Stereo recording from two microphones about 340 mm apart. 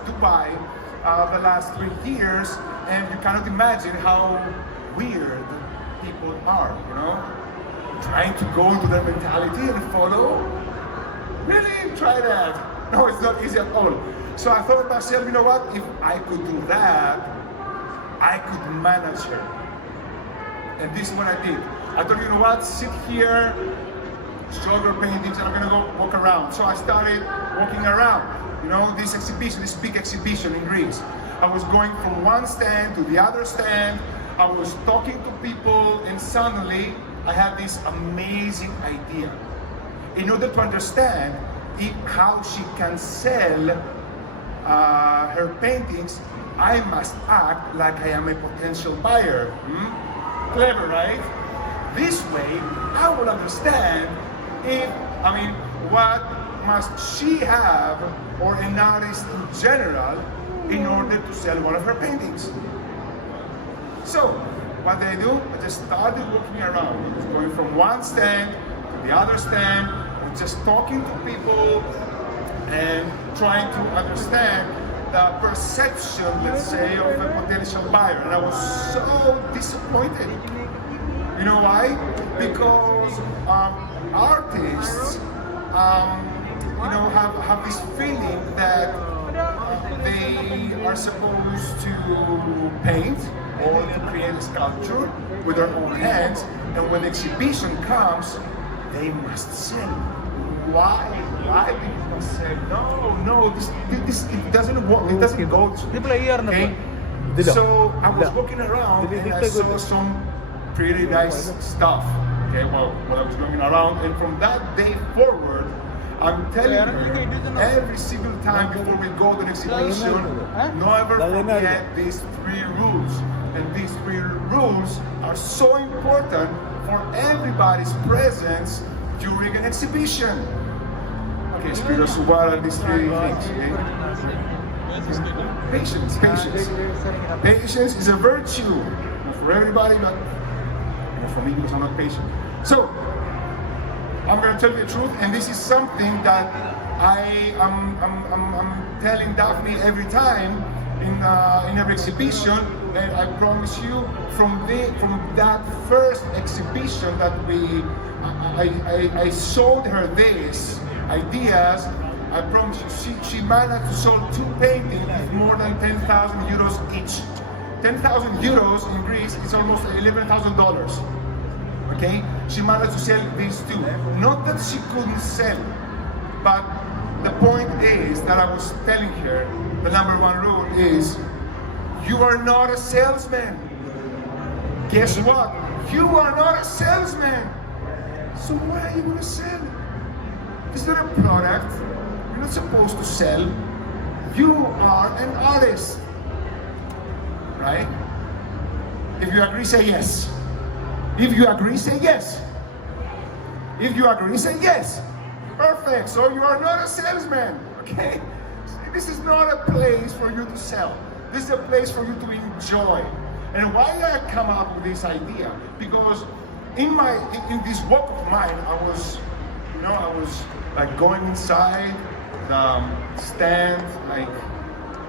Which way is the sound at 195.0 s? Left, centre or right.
Right.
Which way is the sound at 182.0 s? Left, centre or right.
Right.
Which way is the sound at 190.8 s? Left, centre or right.
Right.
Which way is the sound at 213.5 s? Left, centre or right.
Right.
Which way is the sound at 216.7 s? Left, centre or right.
Right.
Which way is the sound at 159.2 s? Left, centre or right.
Right.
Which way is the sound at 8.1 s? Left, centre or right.
Right.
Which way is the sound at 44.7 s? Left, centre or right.
Right.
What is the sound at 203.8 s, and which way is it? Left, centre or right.
A man's voice, right.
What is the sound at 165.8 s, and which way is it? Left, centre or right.
Speech, right.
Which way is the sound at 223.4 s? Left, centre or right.
Right.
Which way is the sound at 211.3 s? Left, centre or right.
Right.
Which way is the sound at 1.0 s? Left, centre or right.
Right.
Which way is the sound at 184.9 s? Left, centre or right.
Right.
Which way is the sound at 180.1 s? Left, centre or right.
Right.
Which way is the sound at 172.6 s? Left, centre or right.
Right.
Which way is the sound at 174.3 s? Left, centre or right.
Right.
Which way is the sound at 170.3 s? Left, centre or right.
Right.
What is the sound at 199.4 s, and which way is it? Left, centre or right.
Speech, right.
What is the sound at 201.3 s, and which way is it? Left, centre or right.
Speech, right.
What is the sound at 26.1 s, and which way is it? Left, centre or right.
A man's voice, right.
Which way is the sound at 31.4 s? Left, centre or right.
Right.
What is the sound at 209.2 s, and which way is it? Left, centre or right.
A man's voice, right.